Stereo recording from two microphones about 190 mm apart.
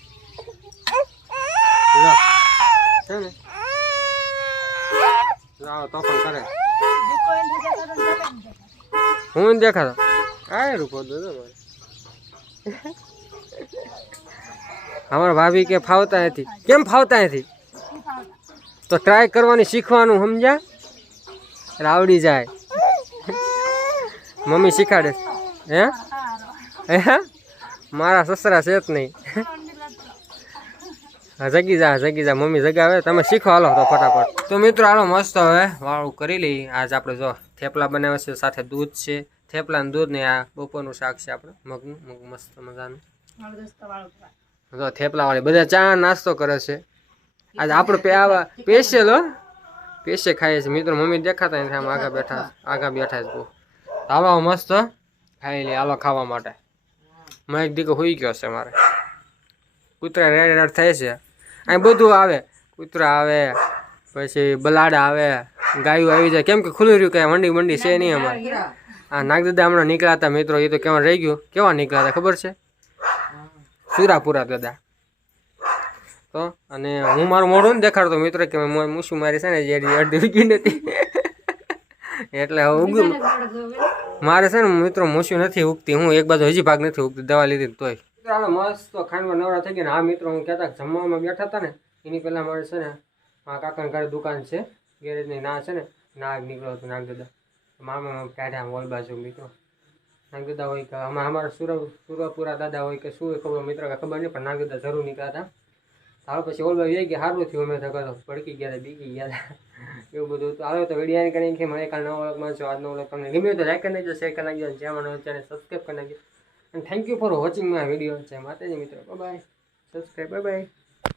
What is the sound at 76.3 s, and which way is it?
Speech, 5° right (ahead or behind).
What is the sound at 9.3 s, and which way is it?
Speech, 5° left (ahead or behind).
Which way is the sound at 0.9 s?
20° right (ahead or behind).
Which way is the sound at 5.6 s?
15° left (ahead or behind).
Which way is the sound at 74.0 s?
10° right (ahead or behind).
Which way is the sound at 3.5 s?
15° right (ahead or behind).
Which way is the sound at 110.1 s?
5° right (ahead or behind).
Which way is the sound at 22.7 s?
25° left (ahead or behind).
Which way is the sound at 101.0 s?
5° right (ahead or behind).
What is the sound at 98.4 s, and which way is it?
Speech, centre (ahead or behind).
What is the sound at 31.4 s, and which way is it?
Speech, 5° right (ahead or behind).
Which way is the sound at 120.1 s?
10° right (ahead or behind).